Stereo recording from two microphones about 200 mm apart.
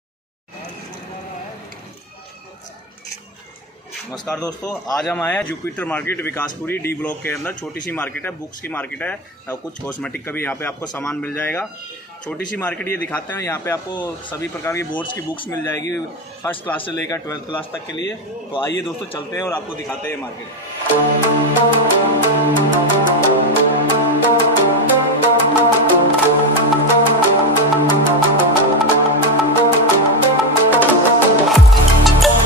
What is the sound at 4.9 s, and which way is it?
Speech, 5° left (ahead or behind).